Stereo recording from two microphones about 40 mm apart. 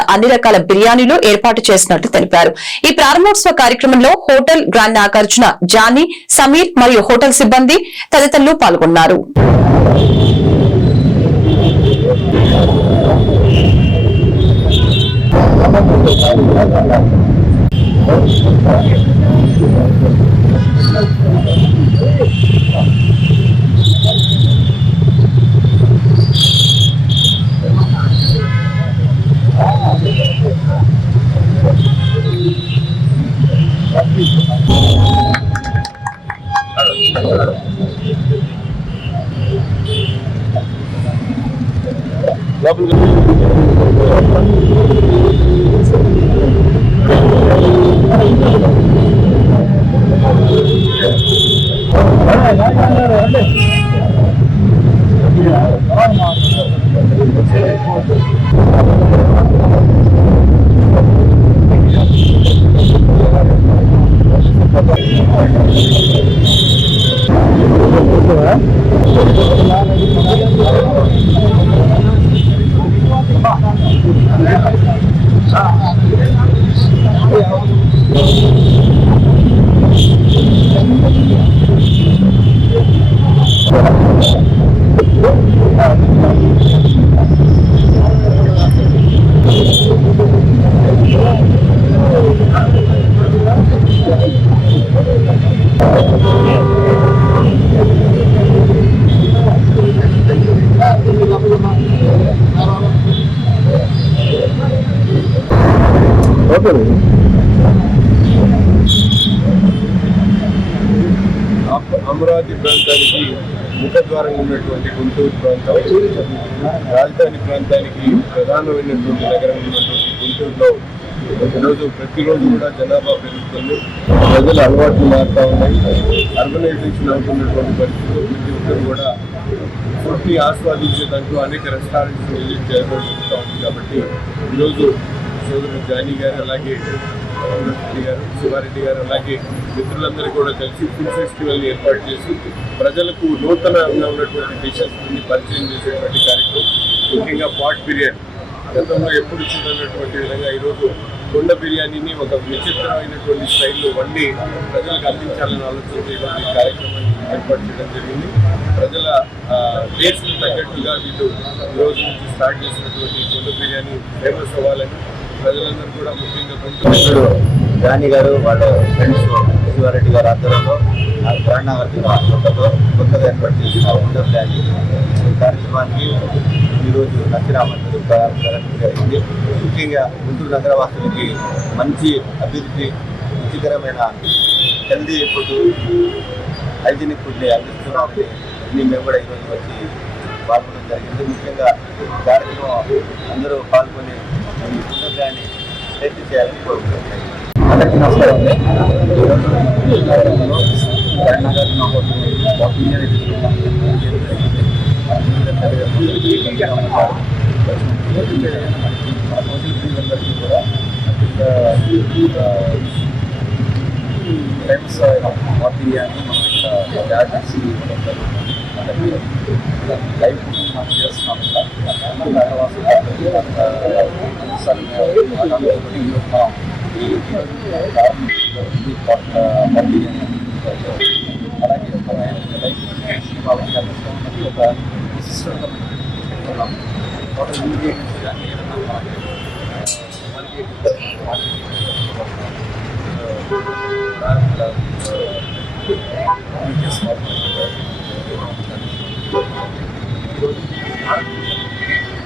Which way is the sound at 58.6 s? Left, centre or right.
Centre.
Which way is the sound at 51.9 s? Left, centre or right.
Centre.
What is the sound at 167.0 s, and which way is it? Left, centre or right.
A man's voice, centre.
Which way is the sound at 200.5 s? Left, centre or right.
Centre.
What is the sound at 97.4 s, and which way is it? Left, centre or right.
Vehicle, centre.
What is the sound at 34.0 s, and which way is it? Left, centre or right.
Vehicle, centre.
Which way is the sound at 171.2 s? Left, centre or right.
Centre.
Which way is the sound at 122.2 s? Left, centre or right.
Centre.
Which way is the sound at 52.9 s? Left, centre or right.
Left.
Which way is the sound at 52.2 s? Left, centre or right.
Left.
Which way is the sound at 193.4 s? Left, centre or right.
Centre.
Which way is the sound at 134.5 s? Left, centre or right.
Centre.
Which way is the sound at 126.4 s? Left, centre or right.
Centre.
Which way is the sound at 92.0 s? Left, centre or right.
Centre.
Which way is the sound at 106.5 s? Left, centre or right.
Right.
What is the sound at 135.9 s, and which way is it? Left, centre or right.
Speech, centre.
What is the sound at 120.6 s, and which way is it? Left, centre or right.
Speech, centre.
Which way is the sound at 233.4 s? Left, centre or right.
Centre.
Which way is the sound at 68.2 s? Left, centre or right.
Centre.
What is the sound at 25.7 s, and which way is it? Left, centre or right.
Cricket, centre.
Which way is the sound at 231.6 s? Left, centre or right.
Centre.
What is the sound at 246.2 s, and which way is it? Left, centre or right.
Vehicle, centre.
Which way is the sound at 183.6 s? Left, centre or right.
Centre.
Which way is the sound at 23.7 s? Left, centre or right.
Centre.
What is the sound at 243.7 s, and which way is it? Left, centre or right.
Vehicle, centre.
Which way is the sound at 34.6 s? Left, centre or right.
Centre.